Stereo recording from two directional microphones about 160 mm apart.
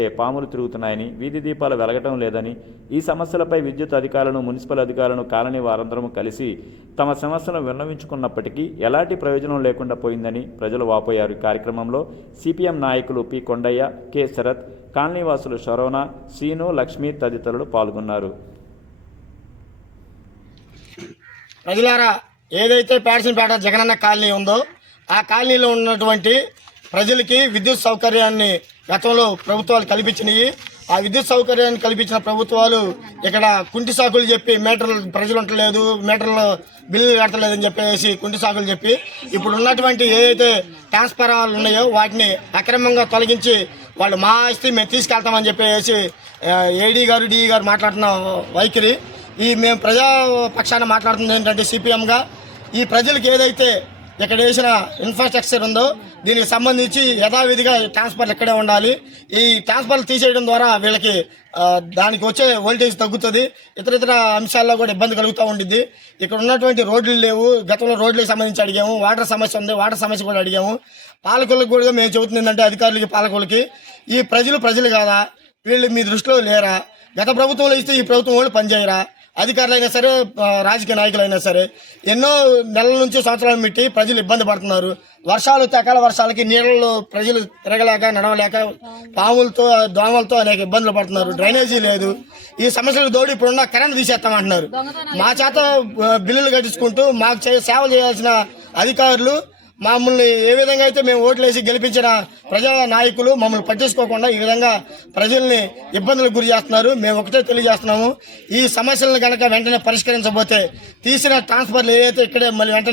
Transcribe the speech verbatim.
పాములు తిరుగుతున్నాయని, వీధి దీపాలు వెలగటం లేదని, ఈ సమస్యలపై విద్యుత్ అధికారులను, మున్సిపల్ అధికారులను, కాలనీ వారందరూ కలిసి తమ సమస్యలను విన్నవించుకున్నప్పటికీ ఎలాంటి ప్రయోజనం లేకుండా పోయిందని ప్రజలు వాపోయారు. ఈ కార్యక్రమంలో సిపిఎం నాయకులు P Kondaiah, K Sarath, కాలనీవాసులు Saravana, scene, Lakshmi తదితరులు పాల్గొన్నారు. ప్రజలారా, ఏదైతే ప్యాడ్సిన్పేట జగనన్న కాలనీ ఉందో ఆ కాలనీలో ఉన్నటువంటి ప్రజలకి విద్యుత్ సౌకర్యాన్ని గతంలో ప్రభుత్వాలు కల్పించినాయి. ఆ విద్యుత్ సౌకర్యాన్ని కల్పించిన ప్రభుత్వాలు ఇక్కడ కుంటి సాకులు చెప్పి మీటర్లు ప్రజలు ఉండలేదు, మీటర్లు బిల్లులు కట్టలేదని చెప్పేసి కుంటి సాకులు చెప్పి ఇప్పుడు ఉన్నటువంటి ఏదైతే ట్రాన్స్ఫార్మర్లు ఉన్నాయో వాటిని అక్రమంగా తొలగించి వాళ్ళు మా ఆస్తి మేము తీసుకెళ్తామని చెప్పేసి ఏడీ గారు డిఈ గారు మాట్లాడుతున్న వైఖరి, ఈ మేము ప్రజా పక్షాన మాట్లాడుతుంది ఏంటంటే సిపిఎంగా ఈ ప్రజలకు ఏదైతే ఇక్కడ వేసిన ఇన్ఫ్రాస్ట్రక్చర్ ఉందో దీనికి సంబంధించి యథావిధిగా ట్రాన్స్ఫర్లు ఇక్కడే ఉండాలి. ఈ ట్రాన్స్ఫర్లు తీసేయడం ద్వారా వీళ్ళకి దానికి వచ్చే వోల్టేజ్ తగ్గుతుంది, ఇతర ఇతర అంశాల్లో కూడా ఇబ్బంది కలుగుతూ ఉండిద్ది. ఇక్కడ ఉన్నటువంటి రోడ్లు లేవు, గతంలో రోడ్లకు సంబంధించి అడిగాము, వాటర్ సమస్య ఉంది, వాటర్ సమస్య కూడా అడిగాము. పాలకులకు కూడా మేము చెబుతుంది ఏంటంటే అధికారులకి, పాలకులకి ఈ ప్రజలు ప్రజలు కాదా, వీళ్ళు మీ దృష్టిలో లేరా? గత ప్రభుత్వంలో ఇస్తే ఈ ప్రభుత్వం వాళ్ళు పనిచేయరా? అధికారులైనా సరే, రాజకీయ నాయకులైనా సరే ఎన్నో నెలల నుంచి సంవత్సరాలు పెట్టి ప్రజలు ఇబ్బంది పడుతున్నారు. వర్షాలు, అకాల వర్షాలకి నీళ్ళలో ప్రజలు తిరగలేక, నడవలేక, పాములతో, దోమలతో అనేక ఇబ్బందులు పడుతున్నారు. డ్రైనేజీ లేదు. ఈ సమస్యలకు తోడు ఇప్పుడున్న కరెంట్ తీసేస్తామంటున్నారు. మా చేత బిల్లులు కట్టించుకుంటూ మాకు సేవ చేయాల్సిన అధికారులు మమ్మల్ని ఏ విధంగా అయితే మేము ఓట్లు వేసి గెలిపించిన ప్రజా నాయకులు మమ్మల్ని పట్టించుకోకుండా ఈ విధంగా ప్రజల్ని ఇబ్బందులకు గురి చేస్తున్నారు. మేము ఒకటే తెలియజేస్తున్నాము, ఈ సమస్యలను కనుక వెంటనే పరిష్కరించబోతే తీసిన ట్రాన్స్ఫర్లు ఏదైతే ఇక్కడే మళ్ళీ వెంటనే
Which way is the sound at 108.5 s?
50° left (ahead or behind).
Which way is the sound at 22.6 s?
45° left (ahead or behind).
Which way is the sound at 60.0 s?
45° left (ahead or behind).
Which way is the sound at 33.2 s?
50° left (ahead or behind).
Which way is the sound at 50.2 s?
45° left (ahead or behind).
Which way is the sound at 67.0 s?
45° left (ahead or behind).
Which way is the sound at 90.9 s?
50° left (ahead or behind).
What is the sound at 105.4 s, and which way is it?
A man's voice, 55° left (ahead or behind).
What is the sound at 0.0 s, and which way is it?
Speech, 30° left (ahead or behind).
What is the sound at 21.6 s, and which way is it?
Speech, 40° left (ahead or behind).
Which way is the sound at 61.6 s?
20° left (ahead or behind).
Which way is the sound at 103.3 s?
50° left (ahead or behind).